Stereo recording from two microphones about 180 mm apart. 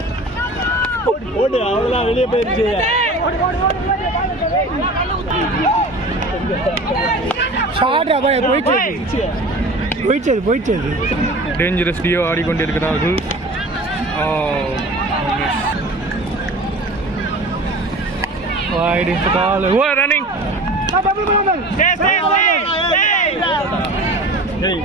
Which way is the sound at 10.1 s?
40° right (ahead or behind).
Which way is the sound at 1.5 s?
35° left (ahead or behind).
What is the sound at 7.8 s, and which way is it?
Speech, 30° right (ahead or behind).